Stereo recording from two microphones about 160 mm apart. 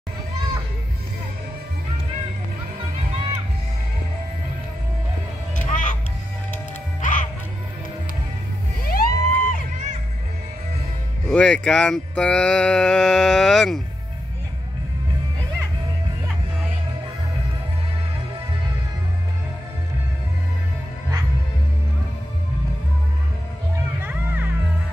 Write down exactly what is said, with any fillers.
Wih, ganteng.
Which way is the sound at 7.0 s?
50° left (ahead or behind).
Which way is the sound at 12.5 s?
5° left (ahead or behind).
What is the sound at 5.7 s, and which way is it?
Music, 50° left (ahead or behind).